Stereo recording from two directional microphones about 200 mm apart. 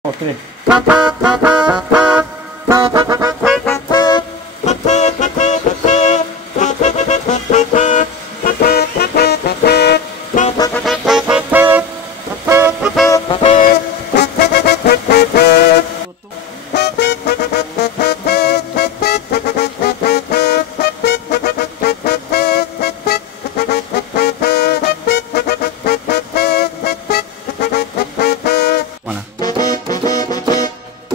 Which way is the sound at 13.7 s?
55° left (ahead or behind).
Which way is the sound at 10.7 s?
Centre (ahead or behind).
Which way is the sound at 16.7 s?
55° left (ahead or behind).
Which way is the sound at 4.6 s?
35° left (ahead or behind).